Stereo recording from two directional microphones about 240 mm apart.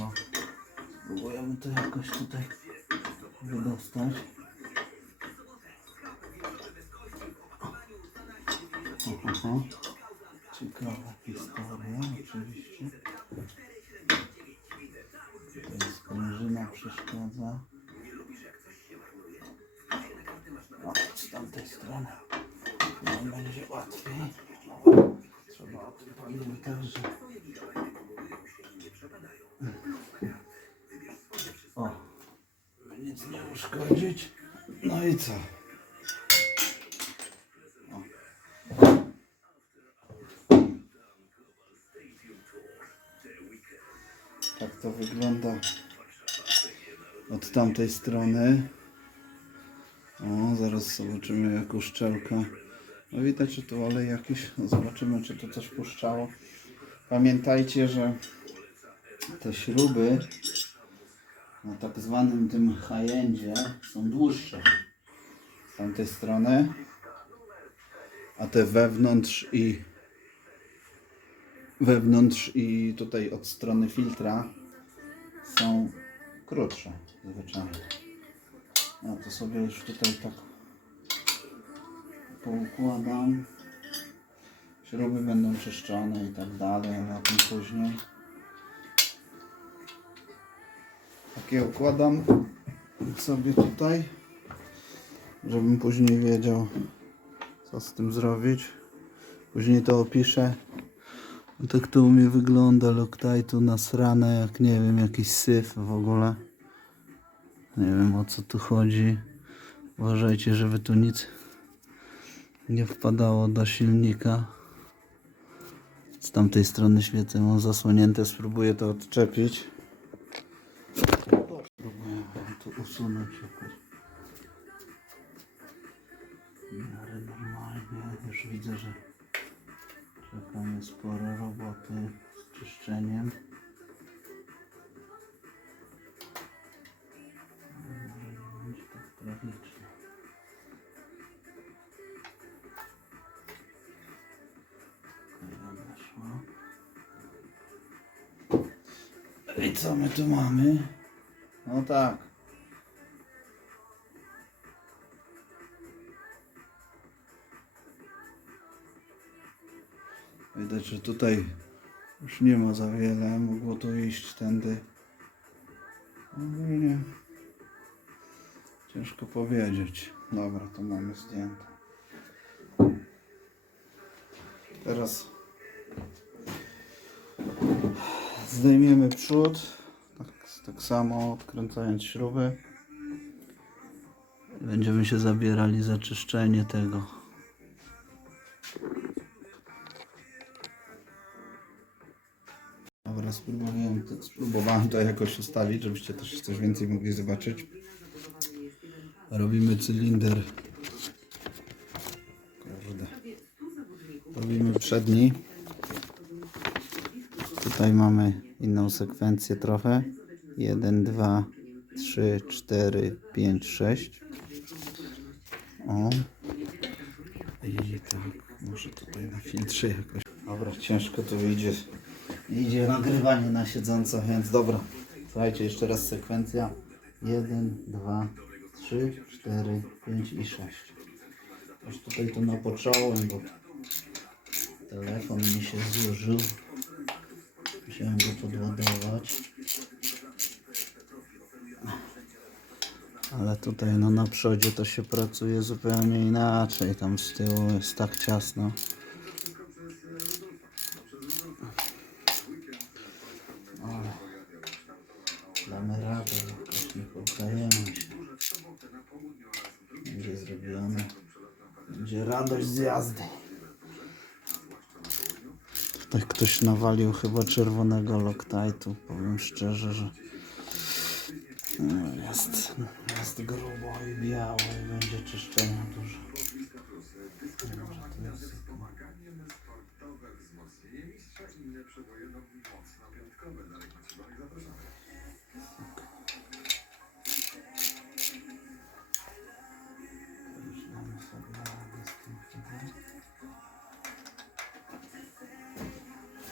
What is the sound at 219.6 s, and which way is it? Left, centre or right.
Speech, left.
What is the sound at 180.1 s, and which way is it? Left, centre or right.
Speech, centre.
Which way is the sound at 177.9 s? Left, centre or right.
Left.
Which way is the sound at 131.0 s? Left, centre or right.
Centre.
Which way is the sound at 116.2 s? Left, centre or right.
Centre.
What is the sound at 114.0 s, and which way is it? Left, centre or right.
Speech, centre.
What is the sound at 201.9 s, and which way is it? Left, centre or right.
Music, centre.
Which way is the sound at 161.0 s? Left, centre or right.
Left.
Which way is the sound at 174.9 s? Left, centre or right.
Left.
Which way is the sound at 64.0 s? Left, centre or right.
Left.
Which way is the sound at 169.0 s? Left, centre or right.
Left.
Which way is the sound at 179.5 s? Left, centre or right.
Centre.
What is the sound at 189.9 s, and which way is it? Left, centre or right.
Music, centre.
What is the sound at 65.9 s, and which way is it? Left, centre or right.
Speech, left.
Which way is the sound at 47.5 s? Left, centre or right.
Left.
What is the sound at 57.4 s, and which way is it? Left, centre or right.
Speech, left.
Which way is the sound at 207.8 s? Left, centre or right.
Centre.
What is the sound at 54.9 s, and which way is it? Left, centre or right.
Speech, left.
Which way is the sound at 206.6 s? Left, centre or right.
Centre.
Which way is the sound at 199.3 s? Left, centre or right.
Left.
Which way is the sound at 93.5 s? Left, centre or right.
Left.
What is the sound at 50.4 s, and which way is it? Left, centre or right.
Speech, left.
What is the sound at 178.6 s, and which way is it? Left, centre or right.
Speech, left.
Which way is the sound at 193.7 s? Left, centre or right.
Left.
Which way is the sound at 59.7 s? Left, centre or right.
Left.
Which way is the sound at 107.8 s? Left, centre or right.
Centre.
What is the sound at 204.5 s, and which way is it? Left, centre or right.
Speech, left.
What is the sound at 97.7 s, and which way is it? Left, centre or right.
Speech, centre.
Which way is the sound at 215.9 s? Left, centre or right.
Centre.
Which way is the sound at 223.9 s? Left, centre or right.
Left.